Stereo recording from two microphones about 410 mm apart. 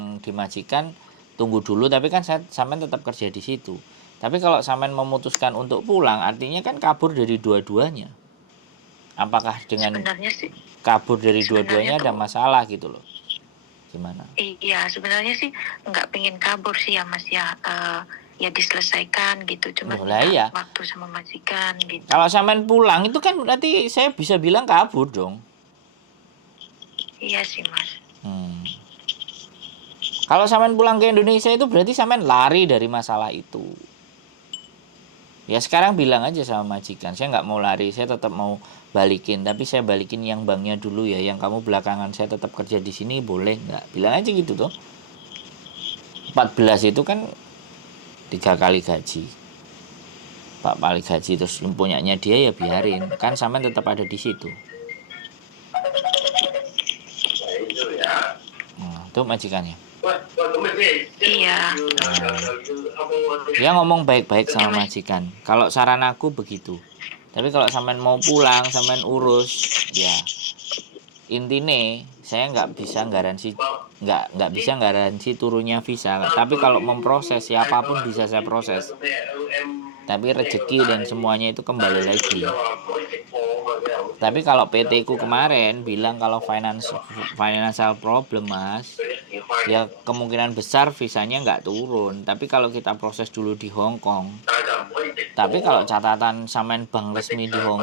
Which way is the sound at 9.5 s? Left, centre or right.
Right.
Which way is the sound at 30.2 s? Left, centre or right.
Right.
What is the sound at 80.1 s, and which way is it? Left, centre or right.
Speech, right.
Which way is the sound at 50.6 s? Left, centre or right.
Right.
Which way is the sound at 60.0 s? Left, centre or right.
Left.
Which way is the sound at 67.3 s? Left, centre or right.
Right.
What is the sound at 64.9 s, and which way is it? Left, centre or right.
Speech, right.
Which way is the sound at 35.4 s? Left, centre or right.
Right.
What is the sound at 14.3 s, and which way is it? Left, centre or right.
Speech, left.